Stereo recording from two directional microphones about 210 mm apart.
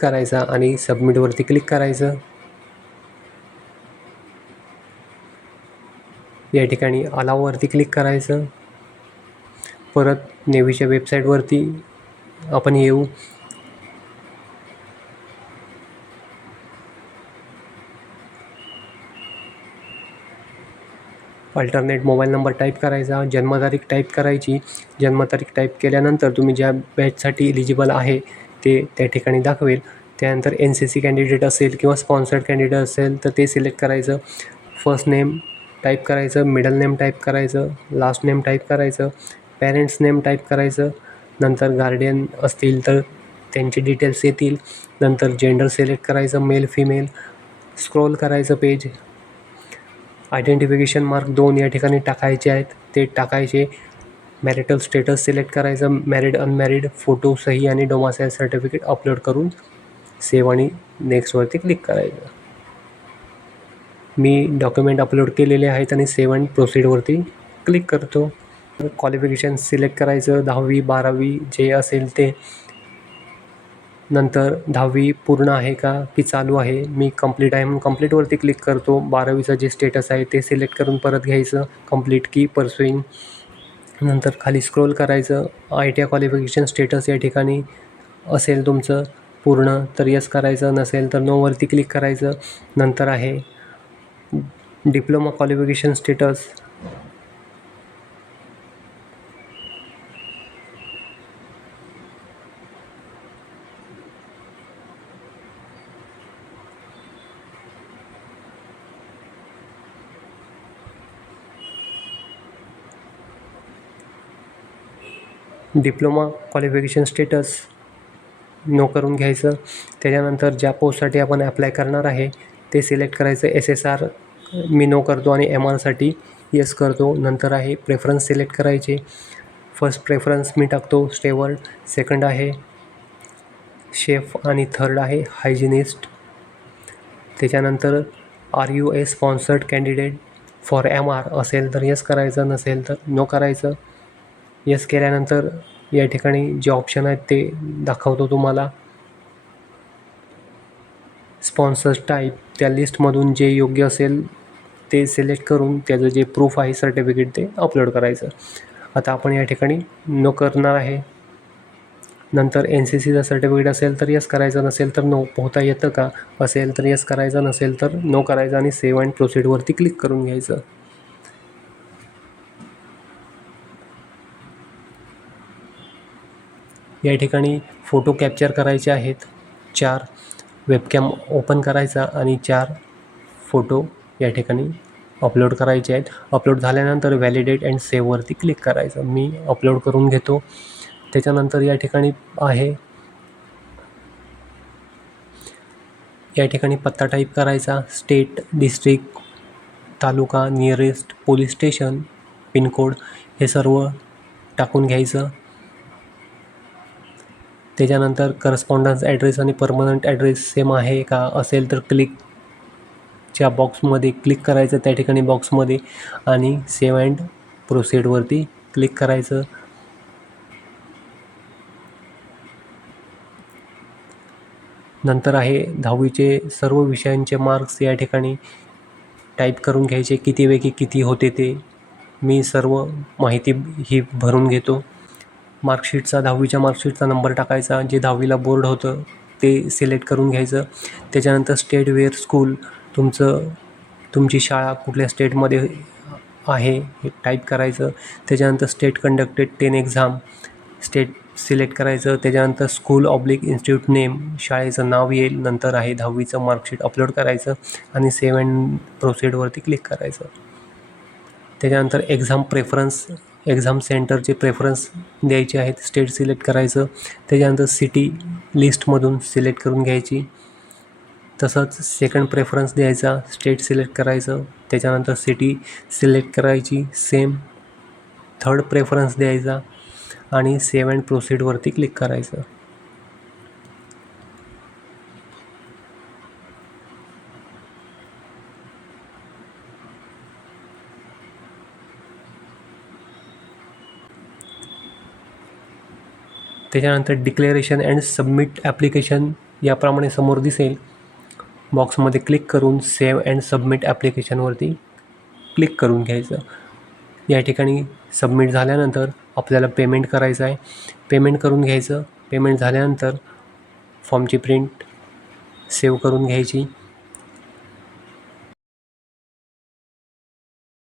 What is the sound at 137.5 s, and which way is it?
Speech, 10° left (ahead or behind).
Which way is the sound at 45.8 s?
10° left (ahead or behind).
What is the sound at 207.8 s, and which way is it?
Speech, 5° right (ahead or behind).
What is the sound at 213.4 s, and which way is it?
Speech, 5° right (ahead or behind).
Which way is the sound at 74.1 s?
5° left (ahead or behind).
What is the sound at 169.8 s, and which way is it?
Speech, 25° left (ahead or behind).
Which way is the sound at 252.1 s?
5° left (ahead or behind).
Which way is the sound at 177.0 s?
Centre (ahead or behind).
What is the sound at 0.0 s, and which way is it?
Speech, centre (ahead or behind).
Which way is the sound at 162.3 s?
5° left (ahead or behind).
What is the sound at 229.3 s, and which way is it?
Speech, centre (ahead or behind).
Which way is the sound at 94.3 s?
15° right (ahead or behind).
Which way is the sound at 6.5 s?
5° left (ahead or behind).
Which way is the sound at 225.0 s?
5° right (ahead or behind).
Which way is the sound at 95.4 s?
10° left (ahead or behind).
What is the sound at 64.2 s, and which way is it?
Speech, centre (ahead or behind).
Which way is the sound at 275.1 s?
Centre (ahead or behind).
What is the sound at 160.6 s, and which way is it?
Speech, 10° left (ahead or behind).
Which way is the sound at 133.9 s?
10° left (ahead or behind).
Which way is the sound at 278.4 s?
5° left (ahead or behind).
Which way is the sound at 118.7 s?
10° left (ahead or behind).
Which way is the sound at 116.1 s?
10° left (ahead or behind).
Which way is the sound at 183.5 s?
5° right (ahead or behind).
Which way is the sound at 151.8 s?
5° left (ahead or behind).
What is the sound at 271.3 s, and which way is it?
Speech, 5° right (ahead or behind).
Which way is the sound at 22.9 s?
5° left (ahead or behind).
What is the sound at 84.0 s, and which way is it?
Speech, 10° left (ahead or behind).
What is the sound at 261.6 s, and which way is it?
Speech, 5° left (ahead or behind).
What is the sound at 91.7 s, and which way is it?
Speech, 10° left (ahead or behind).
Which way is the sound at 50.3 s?
5° left (ahead or behind).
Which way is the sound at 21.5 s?
5° left (ahead or behind).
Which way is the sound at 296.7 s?
5° left (ahead or behind).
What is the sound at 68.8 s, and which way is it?
Speech, 5° left (ahead or behind).